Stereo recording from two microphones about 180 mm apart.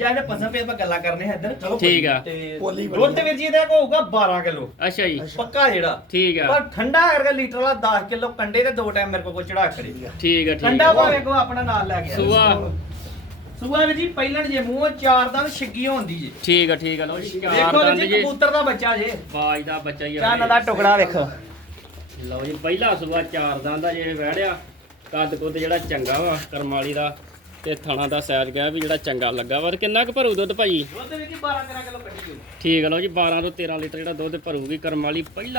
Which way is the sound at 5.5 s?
35° left (ahead or behind).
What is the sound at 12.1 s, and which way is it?
Speech, 65° left (ahead or behind).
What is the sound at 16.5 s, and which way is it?
Speech, 80° left.